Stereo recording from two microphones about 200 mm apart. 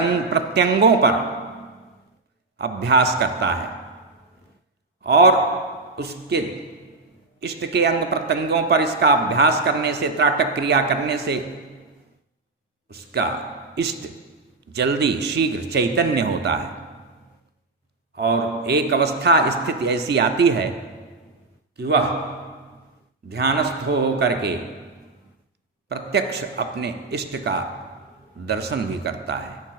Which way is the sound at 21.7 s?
55° right (ahead or behind).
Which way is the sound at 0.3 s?
55° right (ahead or behind).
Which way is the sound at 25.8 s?
55° right (ahead or behind).